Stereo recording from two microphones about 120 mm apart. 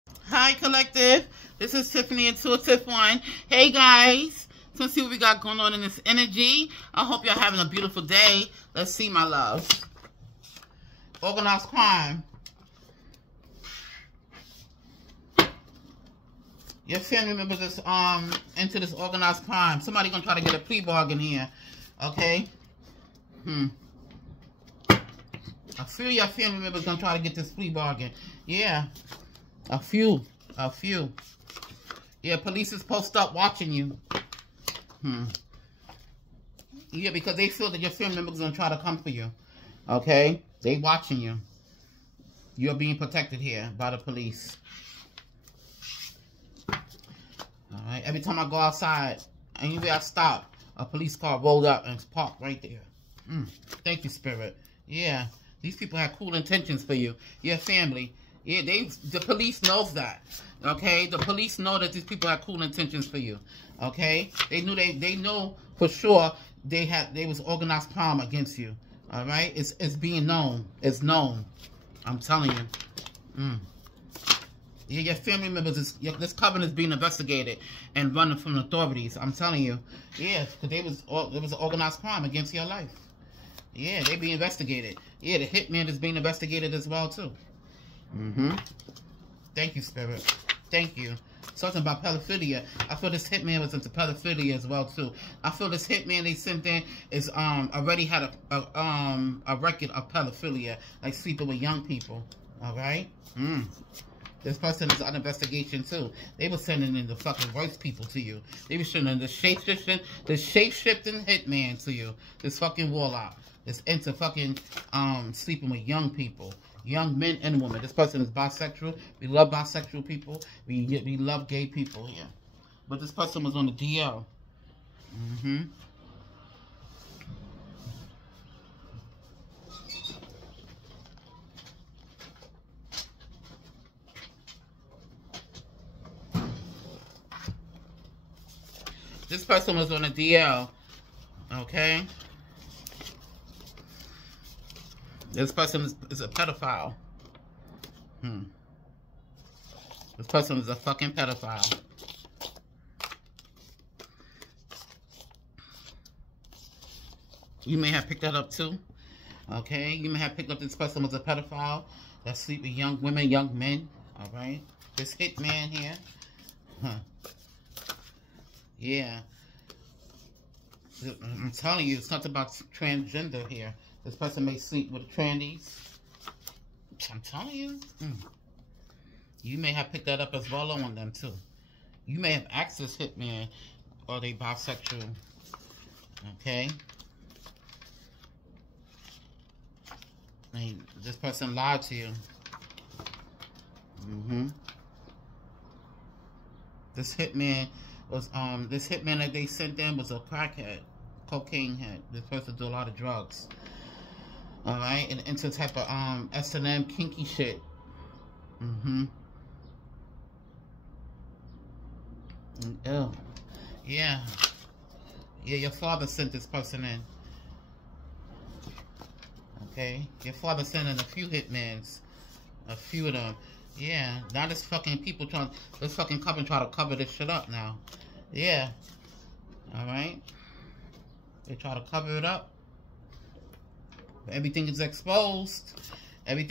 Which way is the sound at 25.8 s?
25° right (ahead or behind).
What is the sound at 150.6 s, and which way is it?
Speech, 10° right (ahead or behind).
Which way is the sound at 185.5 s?
20° left (ahead or behind).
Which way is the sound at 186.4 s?
10° right (ahead or behind).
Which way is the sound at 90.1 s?
10° right (ahead or behind).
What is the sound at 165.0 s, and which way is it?
Speech, 25° right (ahead or behind).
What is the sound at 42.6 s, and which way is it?
Speech, 25° right (ahead or behind).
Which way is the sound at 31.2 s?
Centre (ahead or behind).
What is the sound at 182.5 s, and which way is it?
Speech, 5° right (ahead or behind).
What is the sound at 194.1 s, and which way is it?
Speech, 25° right (ahead or behind).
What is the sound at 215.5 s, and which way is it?
Speech, 20° right (ahead or behind).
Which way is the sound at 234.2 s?
25° right (ahead or behind).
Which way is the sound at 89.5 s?
20° right (ahead or behind).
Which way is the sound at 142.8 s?
Centre (ahead or behind).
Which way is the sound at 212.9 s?
20° right (ahead or behind).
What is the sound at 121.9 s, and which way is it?
Speech, 10° right (ahead or behind).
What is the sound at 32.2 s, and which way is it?
Speech, 15° right (ahead or behind).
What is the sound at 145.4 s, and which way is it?
Speech, 15° right (ahead or behind).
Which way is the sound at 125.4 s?
5° right (ahead or behind).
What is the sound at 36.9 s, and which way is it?
Speech, 15° right (ahead or behind).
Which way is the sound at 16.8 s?
25° right (ahead or behind).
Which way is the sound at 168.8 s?
20° right (ahead or behind).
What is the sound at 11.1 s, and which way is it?
Speech, 20° right (ahead or behind).